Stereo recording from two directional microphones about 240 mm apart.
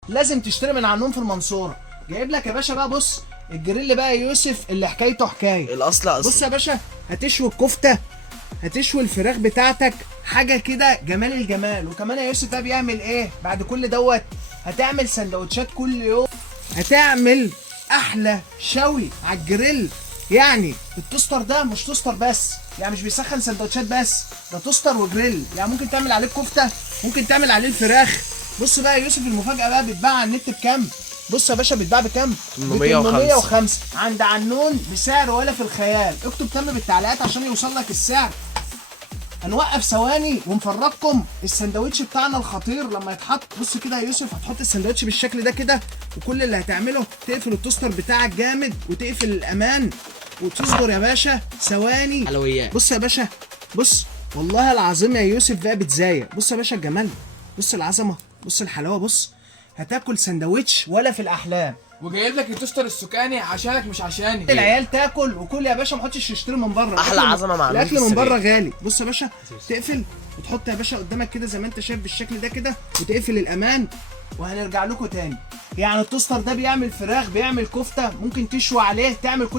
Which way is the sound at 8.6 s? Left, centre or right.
Right.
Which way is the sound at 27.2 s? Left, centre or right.
Right.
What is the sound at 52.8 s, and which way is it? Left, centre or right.
Speech, right.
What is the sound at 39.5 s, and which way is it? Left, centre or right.
Speech, right.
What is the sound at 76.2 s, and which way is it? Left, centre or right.
Speech, centre.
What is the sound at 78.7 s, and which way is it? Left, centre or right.
Speech, centre.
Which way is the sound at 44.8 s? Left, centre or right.
Right.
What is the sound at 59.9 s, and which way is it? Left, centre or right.
Speech, right.